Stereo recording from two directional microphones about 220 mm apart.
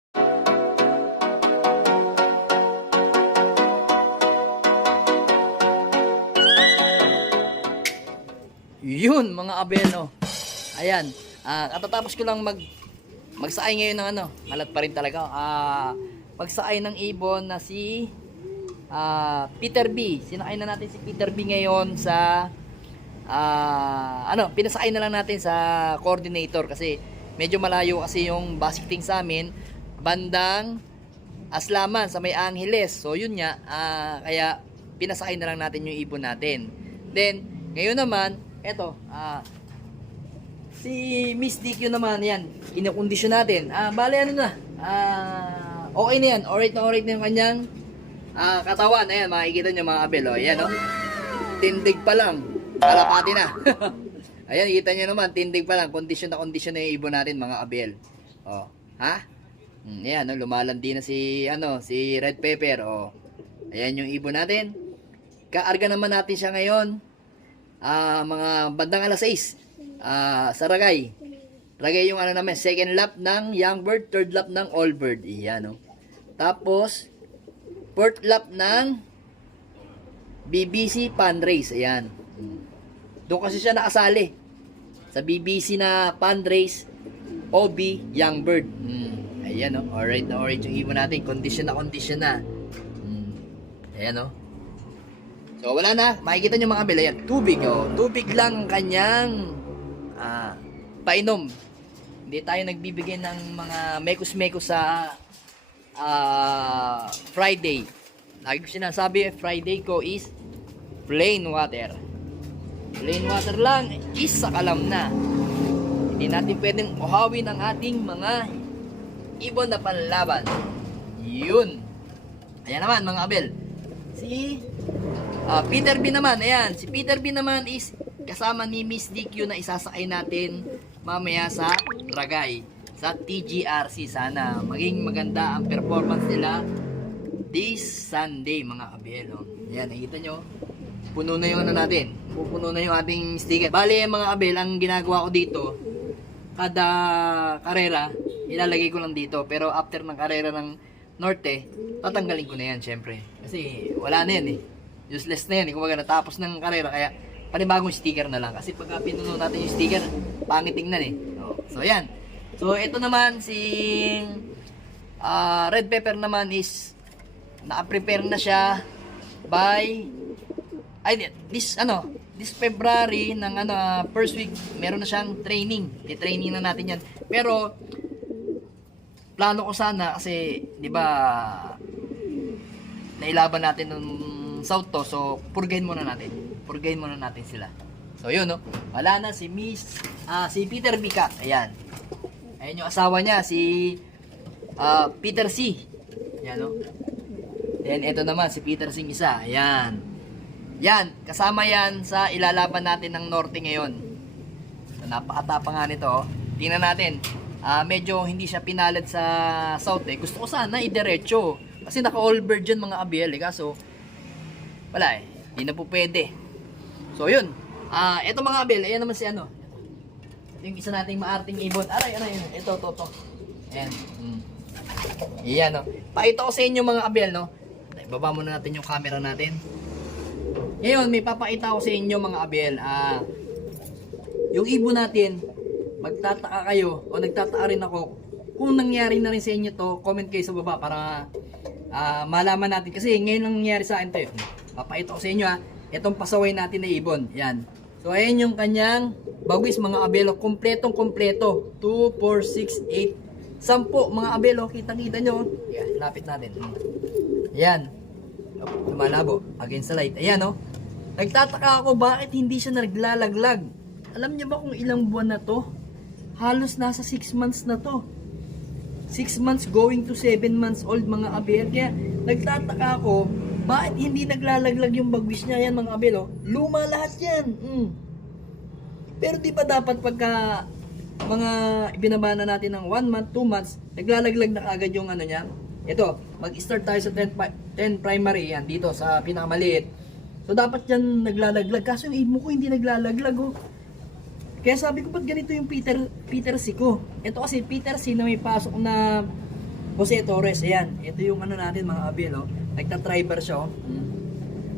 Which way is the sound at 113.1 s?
5° left (ahead or behind).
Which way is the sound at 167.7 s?
5° right (ahead or behind).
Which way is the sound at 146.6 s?
5° right (ahead or behind).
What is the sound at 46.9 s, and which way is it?
Speech, 35° right (ahead or behind).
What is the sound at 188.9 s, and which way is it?
Speech, 15° right (ahead or behind).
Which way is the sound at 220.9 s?
10° right (ahead or behind).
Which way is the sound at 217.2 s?
10° left (ahead or behind).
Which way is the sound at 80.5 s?
35° right (ahead or behind).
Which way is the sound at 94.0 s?
40° right (ahead or behind).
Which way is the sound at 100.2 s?
10° right (ahead or behind).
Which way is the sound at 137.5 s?
5° right (ahead or behind).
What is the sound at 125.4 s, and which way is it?
A woman's voice, 10° right (ahead or behind).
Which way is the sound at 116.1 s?
5° left (ahead or behind).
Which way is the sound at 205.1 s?
5° right (ahead or behind).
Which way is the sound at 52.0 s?
40° right (ahead or behind).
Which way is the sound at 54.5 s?
40° right (ahead or behind).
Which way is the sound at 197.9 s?
15° right (ahead or behind).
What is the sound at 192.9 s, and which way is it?
Speech, 10° right (ahead or behind).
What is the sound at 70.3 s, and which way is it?
Speech, 40° right (ahead or behind).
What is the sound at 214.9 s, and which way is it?
Speech, 5° right (ahead or behind).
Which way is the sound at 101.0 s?
Centre (ahead or behind).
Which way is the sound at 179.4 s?
Centre (ahead or behind).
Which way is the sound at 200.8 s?
10° right (ahead or behind).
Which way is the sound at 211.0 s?
5° right (ahead or behind).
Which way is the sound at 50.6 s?
Centre (ahead or behind).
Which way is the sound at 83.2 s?
35° right (ahead or behind).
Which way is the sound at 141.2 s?
20° right (ahead or behind).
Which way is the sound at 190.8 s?
10° right (ahead or behind).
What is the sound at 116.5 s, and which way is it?
Speech, 15° left (ahead or behind).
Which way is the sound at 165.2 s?
5° right (ahead or behind).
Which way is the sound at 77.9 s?
35° right (ahead or behind).